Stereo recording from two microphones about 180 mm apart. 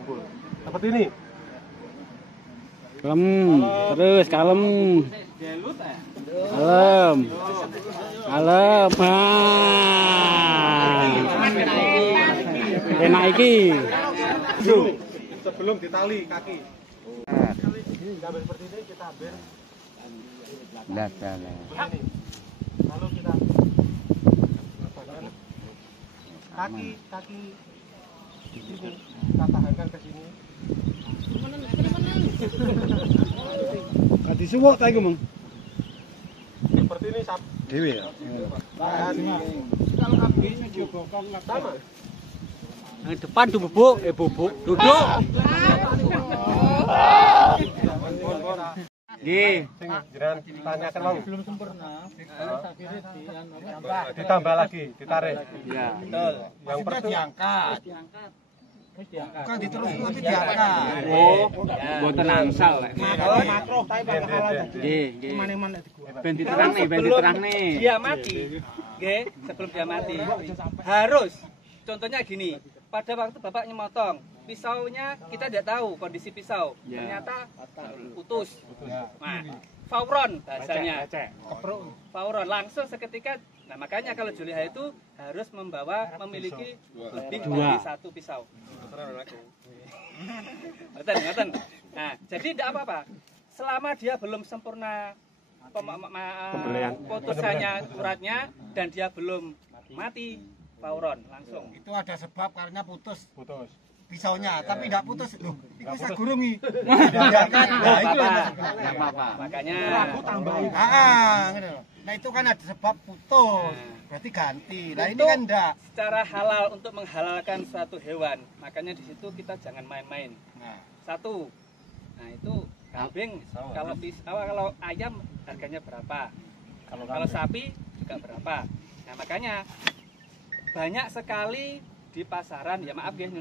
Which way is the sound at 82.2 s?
Centre (ahead or behind).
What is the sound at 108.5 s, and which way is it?
Speech, 60° left (ahead or behind).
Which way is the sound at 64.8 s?
60° right (ahead or behind).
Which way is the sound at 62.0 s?
55° right (ahead or behind).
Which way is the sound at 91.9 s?
Centre (ahead or behind).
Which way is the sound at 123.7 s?
Centre (ahead or behind).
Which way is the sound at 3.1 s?
5° right (ahead or behind).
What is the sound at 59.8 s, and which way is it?
Speech, 35° left (ahead or behind).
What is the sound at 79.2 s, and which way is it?
Speech, centre (ahead or behind).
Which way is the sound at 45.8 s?
55° left (ahead or behind).